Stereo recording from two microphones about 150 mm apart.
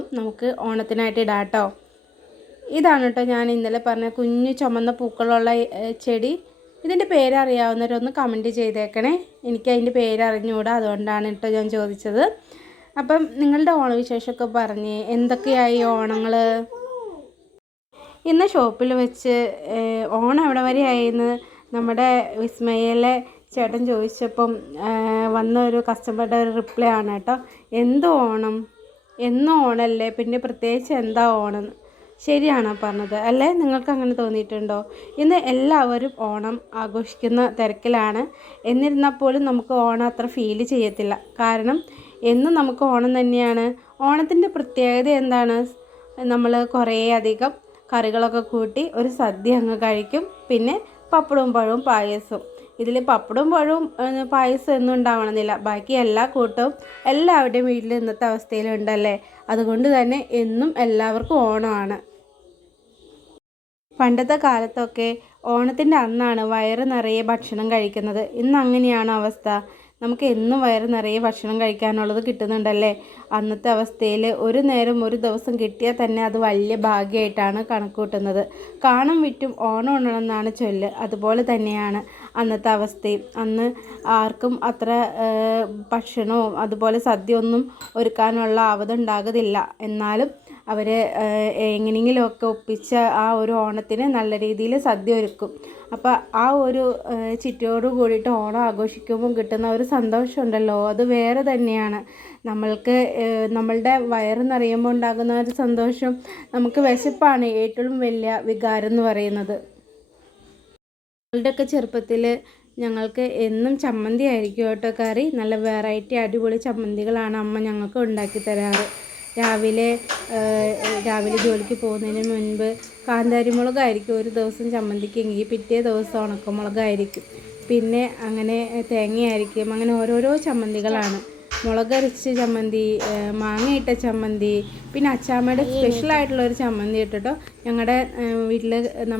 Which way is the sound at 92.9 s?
10° right (ahead or behind).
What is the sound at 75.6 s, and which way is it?
A woman's voice, 10° right (ahead or behind).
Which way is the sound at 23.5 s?
15° right (ahead or behind).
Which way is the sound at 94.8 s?
25° right (ahead or behind).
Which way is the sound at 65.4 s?
15° right (ahead or behind).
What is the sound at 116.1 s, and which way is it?
A woman's voice, 5° right (ahead or behind).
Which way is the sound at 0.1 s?
Centre (ahead or behind).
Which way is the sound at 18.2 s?
Centre (ahead or behind).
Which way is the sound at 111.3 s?
5° left (ahead or behind).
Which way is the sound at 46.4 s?
5° right (ahead or behind).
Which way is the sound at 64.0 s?
5° right (ahead or behind).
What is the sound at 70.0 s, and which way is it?
A woman's voice, 20° right (ahead or behind).